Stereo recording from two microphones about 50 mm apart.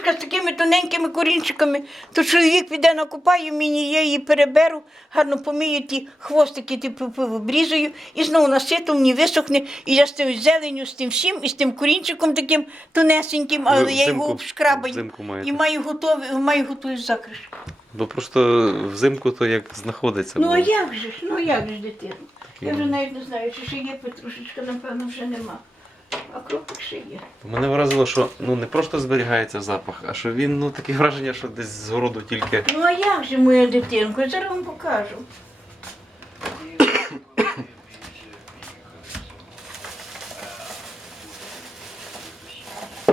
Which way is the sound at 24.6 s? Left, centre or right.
Left.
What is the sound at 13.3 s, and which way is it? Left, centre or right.
Speech, centre.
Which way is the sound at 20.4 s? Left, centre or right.
Left.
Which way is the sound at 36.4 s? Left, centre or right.
Centre.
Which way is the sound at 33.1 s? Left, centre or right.
Centre.